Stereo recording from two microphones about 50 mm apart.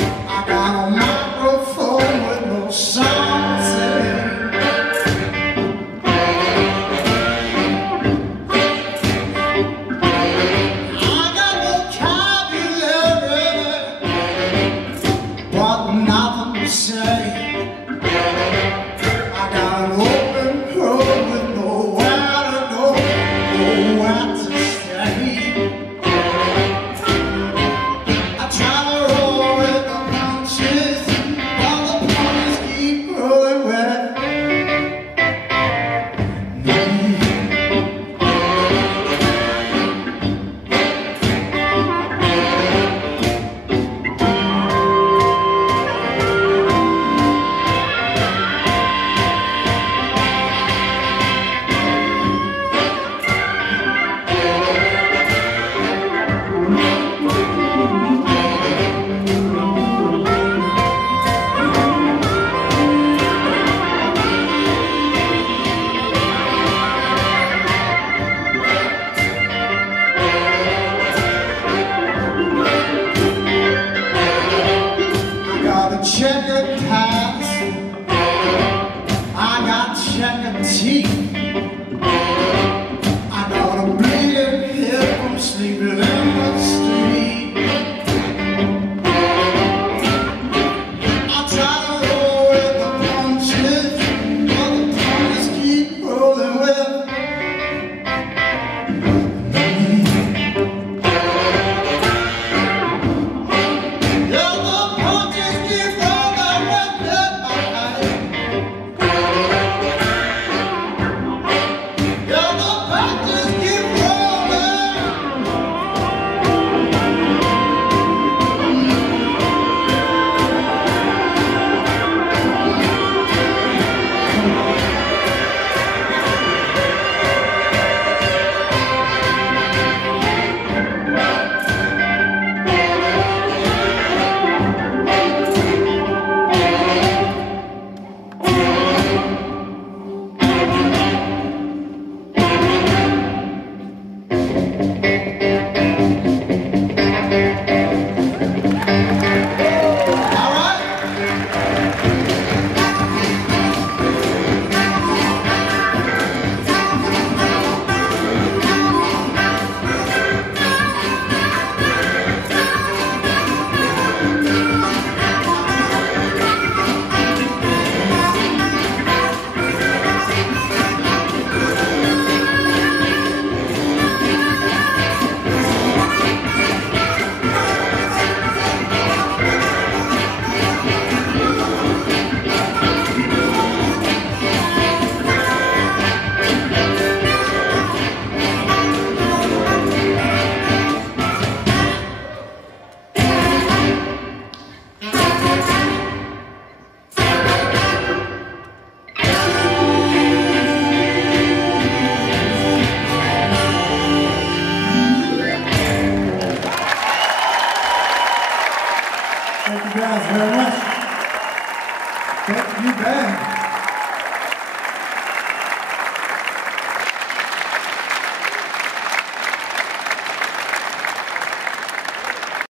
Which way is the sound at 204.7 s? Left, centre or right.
Right.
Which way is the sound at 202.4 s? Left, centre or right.
Right.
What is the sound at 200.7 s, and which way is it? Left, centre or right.
Music, right.